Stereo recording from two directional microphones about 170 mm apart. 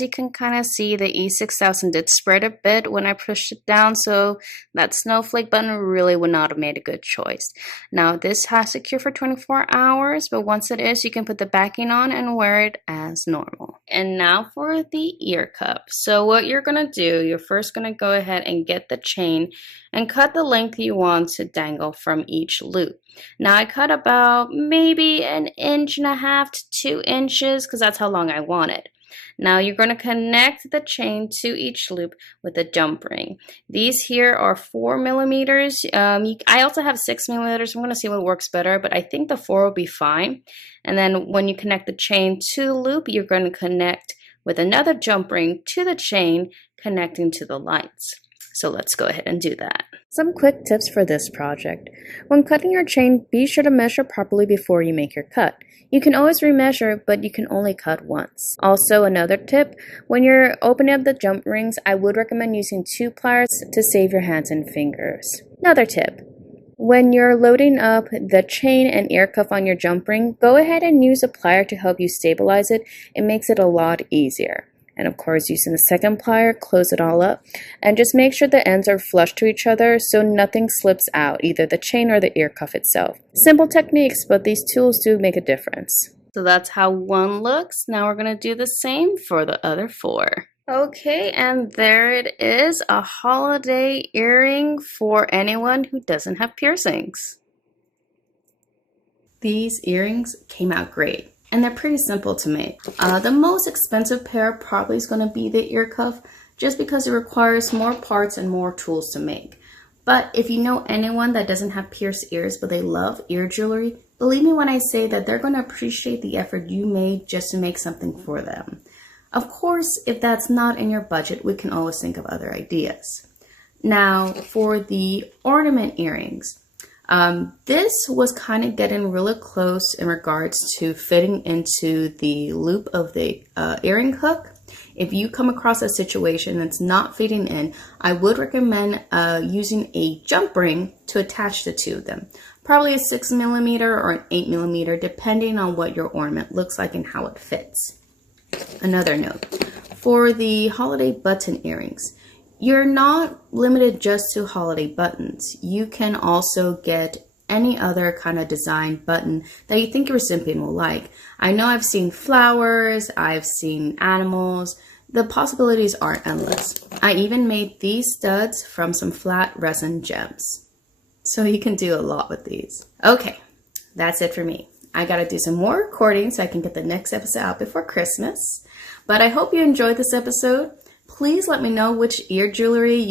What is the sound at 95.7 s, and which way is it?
Speech, 50° right (ahead or behind).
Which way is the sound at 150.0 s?
15° right (ahead or behind).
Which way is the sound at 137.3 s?
20° right (ahead or behind).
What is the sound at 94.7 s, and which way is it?
Speech, 30° right (ahead or behind).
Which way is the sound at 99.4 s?
15° right (ahead or behind).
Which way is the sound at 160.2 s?
15° right (ahead or behind).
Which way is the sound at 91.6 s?
55° right (ahead or behind).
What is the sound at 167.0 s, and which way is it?
A woman's voice, 15° right (ahead or behind).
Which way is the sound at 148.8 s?
15° right (ahead or behind).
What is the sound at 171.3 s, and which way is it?
A woman's voice, 15° right (ahead or behind).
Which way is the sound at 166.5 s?
55° left (ahead or behind).